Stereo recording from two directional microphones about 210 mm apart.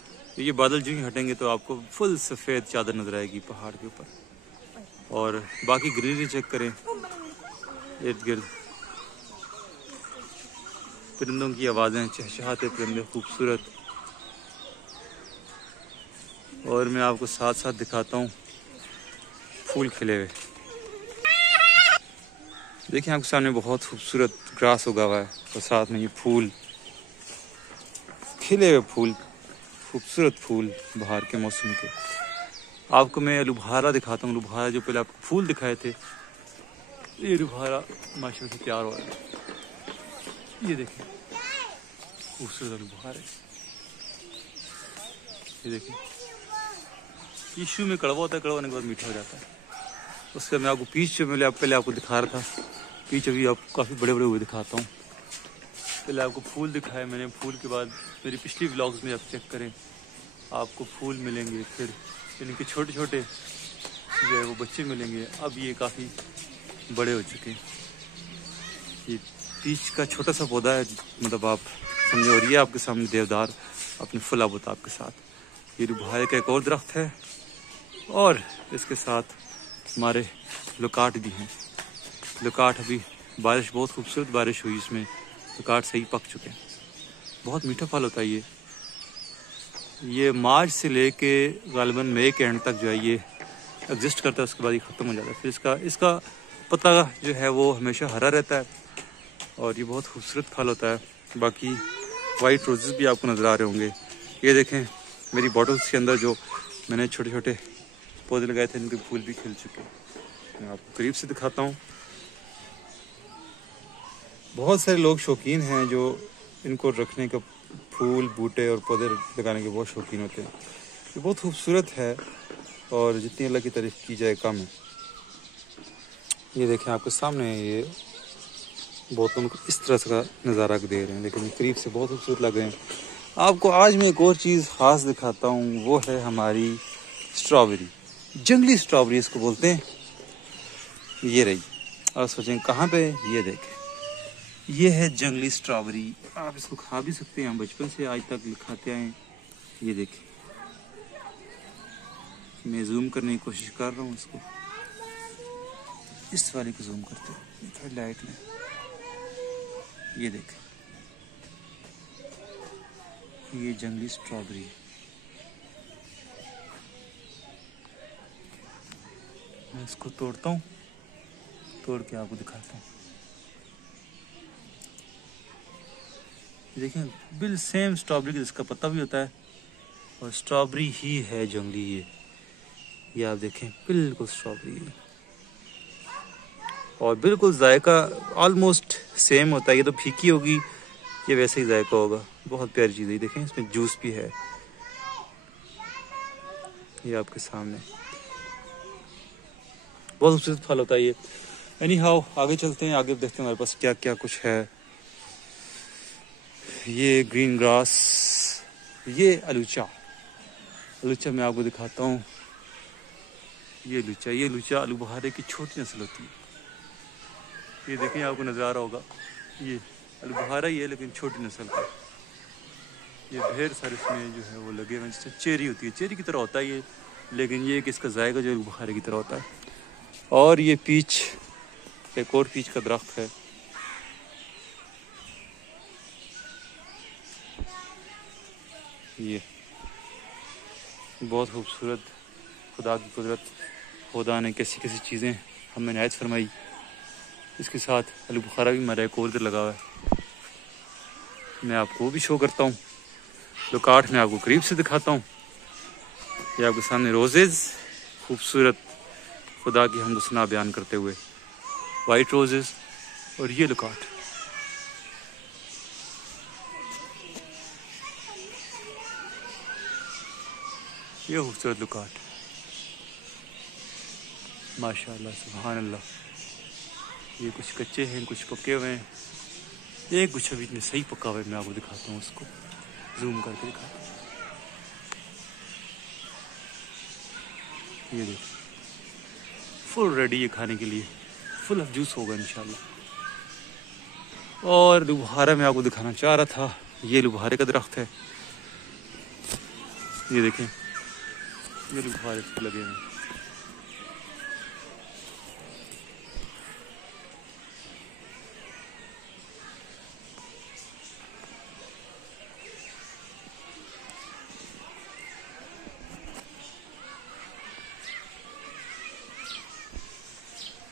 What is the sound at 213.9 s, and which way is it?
Speech, 15° left (ahead or behind).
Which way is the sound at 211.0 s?
20° left (ahead or behind).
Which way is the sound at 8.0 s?
5° left (ahead or behind).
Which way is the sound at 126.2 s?
Centre (ahead or behind).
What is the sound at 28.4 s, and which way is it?
Speech, centre (ahead or behind).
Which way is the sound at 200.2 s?
15° left (ahead or behind).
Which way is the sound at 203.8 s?
10° left (ahead or behind).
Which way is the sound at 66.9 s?
Centre (ahead or behind).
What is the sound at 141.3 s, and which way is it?
A man's voice, 5° left (ahead or behind).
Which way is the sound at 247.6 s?
5° left (ahead or behind).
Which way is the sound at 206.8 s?
5° left (ahead or behind).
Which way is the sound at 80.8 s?
5° left (ahead or behind).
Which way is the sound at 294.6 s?
25° left (ahead or behind).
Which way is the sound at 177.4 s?
Centre (ahead or behind).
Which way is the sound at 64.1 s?
20° right (ahead or behind).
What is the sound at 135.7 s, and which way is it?
Speech, centre (ahead or behind).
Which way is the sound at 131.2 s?
20° left (ahead or behind).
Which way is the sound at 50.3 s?
Centre (ahead or behind).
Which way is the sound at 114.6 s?
Centre (ahead or behind).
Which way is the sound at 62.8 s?
5° right (ahead or behind).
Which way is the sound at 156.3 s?
Centre (ahead or behind).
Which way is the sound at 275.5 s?
15° right (ahead or behind).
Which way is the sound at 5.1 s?
Centre (ahead or behind).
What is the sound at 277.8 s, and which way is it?
Speech, 10° right (ahead or behind).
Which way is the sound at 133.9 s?
20° left (ahead or behind).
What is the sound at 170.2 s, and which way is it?
Speech, 5° left (ahead or behind).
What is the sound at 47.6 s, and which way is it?
Speech, 5° right (ahead or behind).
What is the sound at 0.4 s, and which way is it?
Speech, 5° left (ahead or behind).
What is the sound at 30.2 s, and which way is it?
Speech, centre (ahead or behind).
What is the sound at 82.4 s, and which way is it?
Speech, centre (ahead or behind).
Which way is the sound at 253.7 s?
Centre (ahead or behind).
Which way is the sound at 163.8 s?
Centre (ahead or behind).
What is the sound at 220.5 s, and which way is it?
Speech, centre (ahead or behind).